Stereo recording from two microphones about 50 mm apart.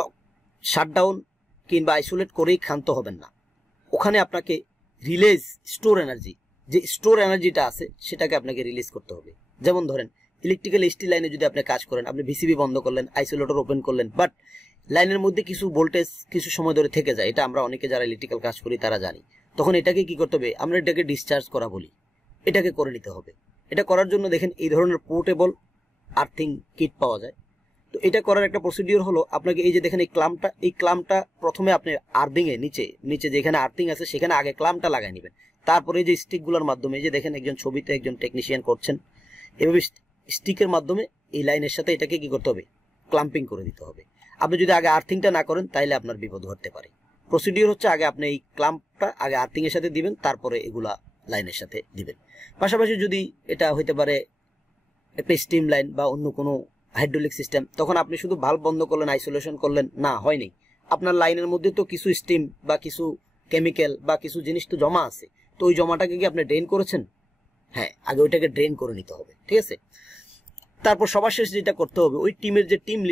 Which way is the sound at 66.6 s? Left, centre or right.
Centre.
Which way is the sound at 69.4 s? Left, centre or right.
Centre.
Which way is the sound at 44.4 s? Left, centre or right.
Centre.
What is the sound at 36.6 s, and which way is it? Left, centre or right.
Speech, centre.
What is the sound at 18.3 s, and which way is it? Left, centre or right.
Speech, centre.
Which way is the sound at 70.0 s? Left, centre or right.
Centre.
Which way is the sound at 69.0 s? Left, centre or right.
Centre.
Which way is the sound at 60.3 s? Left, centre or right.
Centre.